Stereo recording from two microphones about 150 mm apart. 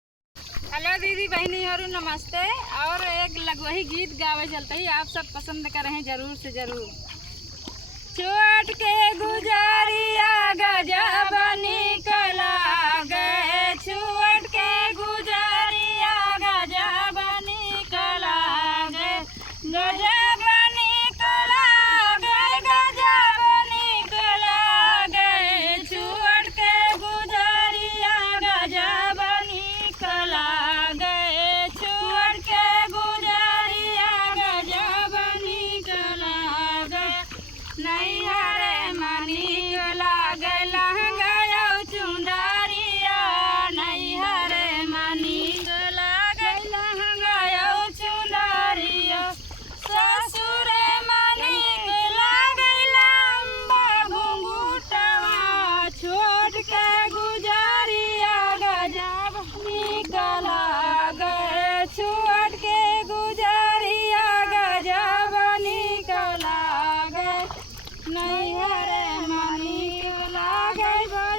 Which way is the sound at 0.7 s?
Centre (ahead or behind).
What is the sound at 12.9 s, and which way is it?
Female singing, centre (ahead or behind).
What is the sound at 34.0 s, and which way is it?
Music, 30° left (ahead or behind).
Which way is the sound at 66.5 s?
20° left (ahead or behind).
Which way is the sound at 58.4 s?
20° left (ahead or behind).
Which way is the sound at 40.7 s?
10° left (ahead or behind).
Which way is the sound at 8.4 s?
15° right (ahead or behind).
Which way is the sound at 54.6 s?
25° left (ahead or behind).